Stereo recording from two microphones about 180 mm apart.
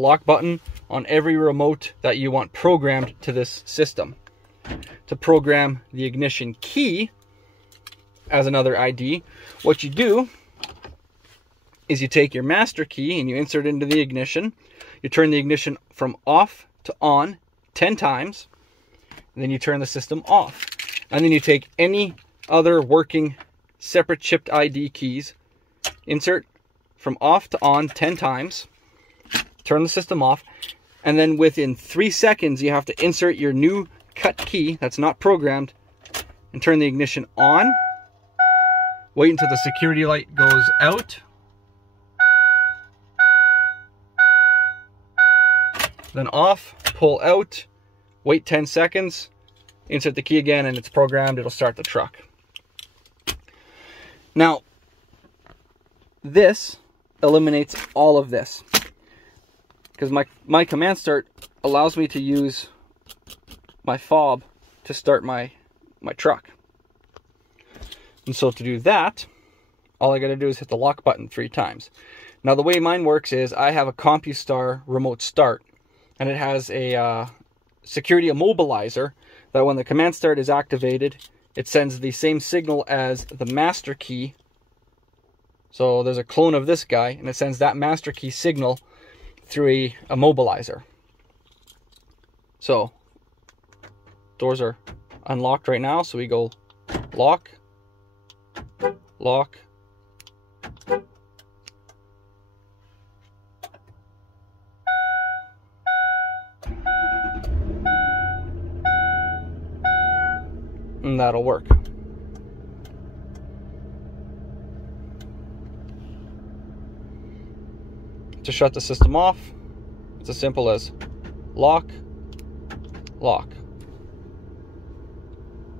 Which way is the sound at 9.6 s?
5° left (ahead or behind).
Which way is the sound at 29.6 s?
10° right (ahead or behind).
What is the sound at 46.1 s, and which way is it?
Speech, 5° left (ahead or behind).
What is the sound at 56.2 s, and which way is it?
Speech, 5° right (ahead or behind).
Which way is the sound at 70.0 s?
10° left (ahead or behind).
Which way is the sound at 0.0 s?
5° right (ahead or behind).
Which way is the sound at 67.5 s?
Centre (ahead or behind).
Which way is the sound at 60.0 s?
10° right (ahead or behind).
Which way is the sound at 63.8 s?
10° right (ahead or behind).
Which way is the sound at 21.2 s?
5° right (ahead or behind).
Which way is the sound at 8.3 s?
10° right (ahead or behind).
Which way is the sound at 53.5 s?
Centre (ahead or behind).